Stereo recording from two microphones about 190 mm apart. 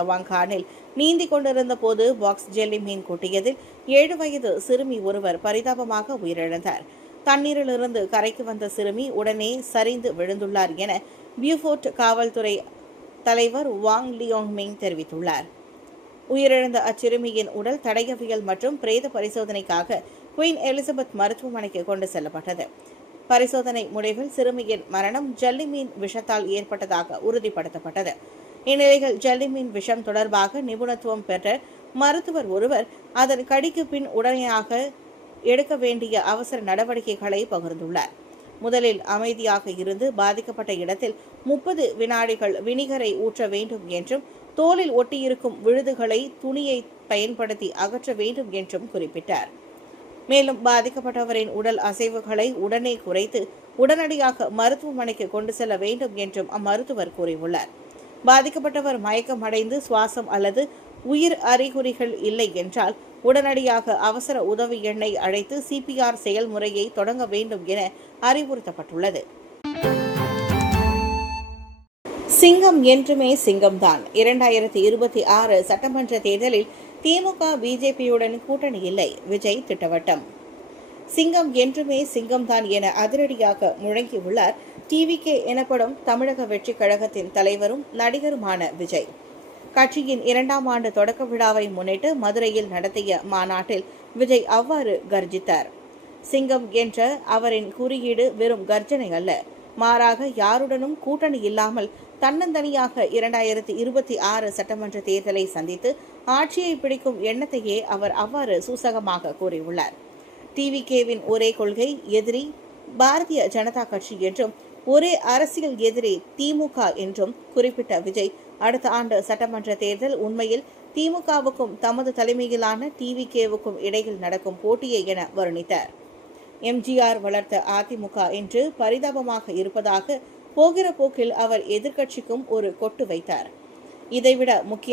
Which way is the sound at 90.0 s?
30° right (ahead or behind).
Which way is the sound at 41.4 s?
25° right (ahead or behind).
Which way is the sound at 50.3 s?
30° right (ahead or behind).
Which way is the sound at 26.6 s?
45° right (ahead or behind).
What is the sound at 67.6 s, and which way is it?
A woman's voice, 30° right (ahead or behind).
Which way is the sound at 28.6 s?
30° right (ahead or behind).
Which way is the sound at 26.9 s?
30° right (ahead or behind).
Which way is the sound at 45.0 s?
30° right (ahead or behind).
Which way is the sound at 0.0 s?
30° right (ahead or behind).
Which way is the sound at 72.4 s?
35° right (ahead or behind).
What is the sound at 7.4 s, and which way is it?
Speech, 30° right (ahead or behind).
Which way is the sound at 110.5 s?
35° right (ahead or behind).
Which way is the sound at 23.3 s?
30° right (ahead or behind).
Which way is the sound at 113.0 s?
35° right (ahead or behind).